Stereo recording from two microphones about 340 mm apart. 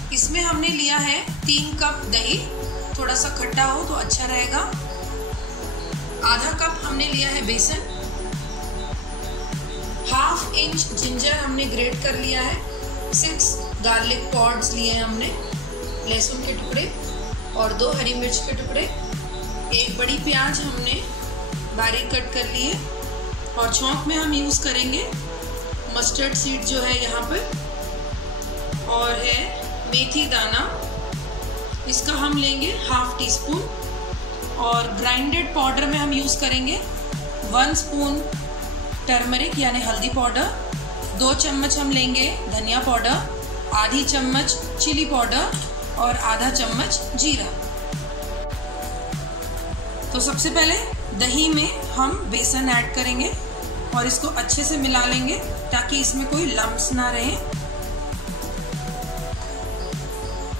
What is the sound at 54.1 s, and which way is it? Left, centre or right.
A woman's voice, centre.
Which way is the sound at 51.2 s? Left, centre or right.
Centre.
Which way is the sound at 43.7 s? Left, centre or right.
Centre.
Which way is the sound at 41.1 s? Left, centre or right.
Centre.